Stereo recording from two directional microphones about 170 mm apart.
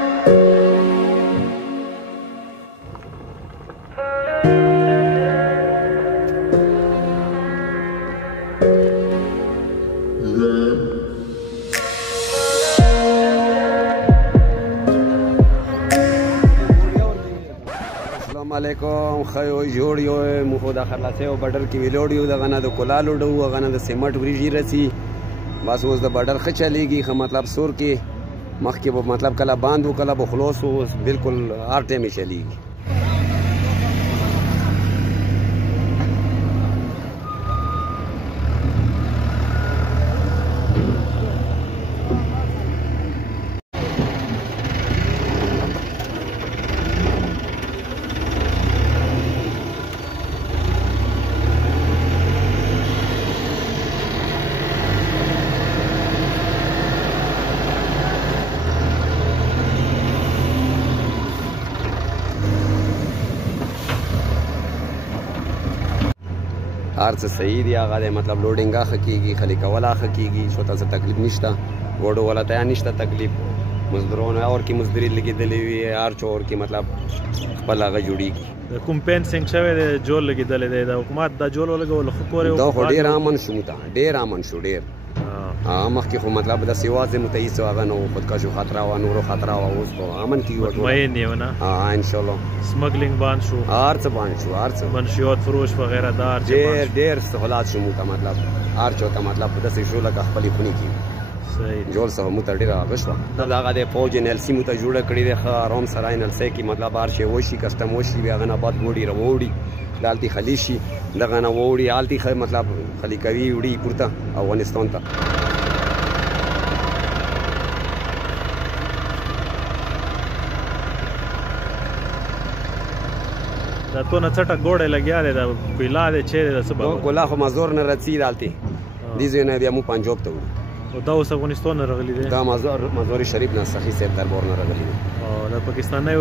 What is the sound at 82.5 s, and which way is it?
Speech, 20° right (ahead or behind).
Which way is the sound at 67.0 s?
15° right (ahead or behind).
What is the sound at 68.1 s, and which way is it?
Speech, 20° right (ahead or behind).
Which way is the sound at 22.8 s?
15° right (ahead or behind).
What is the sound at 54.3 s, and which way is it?
Vehicle, 15° right (ahead or behind).